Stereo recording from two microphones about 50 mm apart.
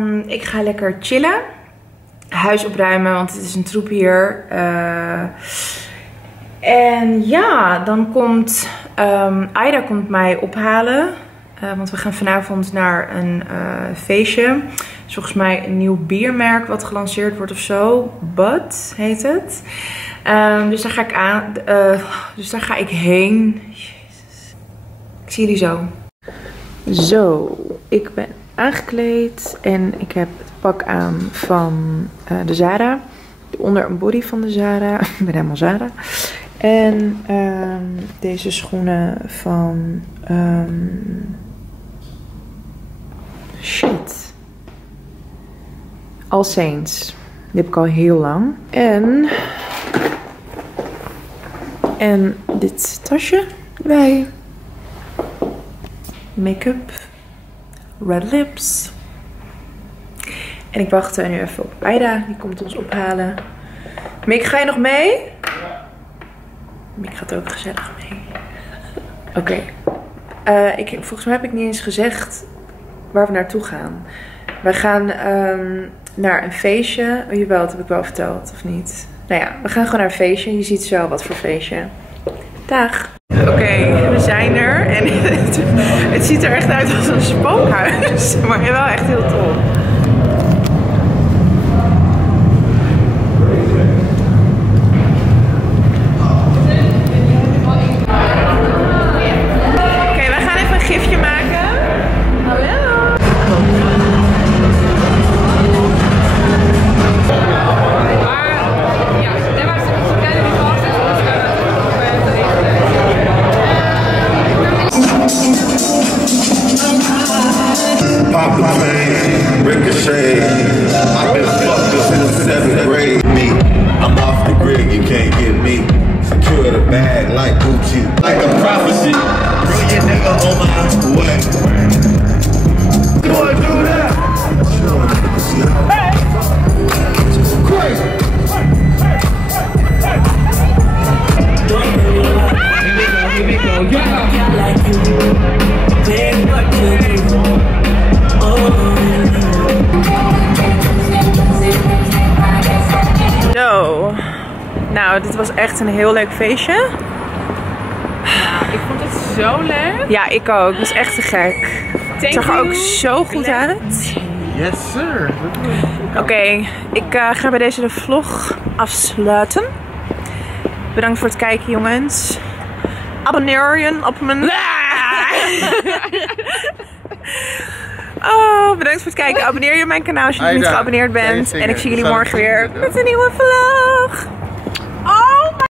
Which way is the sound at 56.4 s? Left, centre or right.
Centre.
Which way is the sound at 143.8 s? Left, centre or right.
Left.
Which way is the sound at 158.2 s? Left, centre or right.
Centre.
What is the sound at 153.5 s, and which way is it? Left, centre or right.
Music, centre.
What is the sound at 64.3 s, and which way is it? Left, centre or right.
Speech, centre.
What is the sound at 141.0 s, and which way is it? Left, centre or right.
Music, centre.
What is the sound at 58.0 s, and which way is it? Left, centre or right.
A woman's voice, centre.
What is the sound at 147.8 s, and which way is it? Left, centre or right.
Music, left.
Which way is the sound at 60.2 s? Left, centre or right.
Centre.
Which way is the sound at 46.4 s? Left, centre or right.
Centre.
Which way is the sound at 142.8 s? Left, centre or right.
Centre.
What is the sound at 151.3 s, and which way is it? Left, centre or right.
Music, right.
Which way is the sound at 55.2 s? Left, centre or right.
Centre.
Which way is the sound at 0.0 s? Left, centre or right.
Centre.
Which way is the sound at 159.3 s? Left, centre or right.
Centre.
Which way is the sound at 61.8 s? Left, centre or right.
Centre.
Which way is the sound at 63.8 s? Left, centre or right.
Centre.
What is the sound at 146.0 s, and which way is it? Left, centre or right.
Music, centre.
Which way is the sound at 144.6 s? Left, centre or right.
Centre.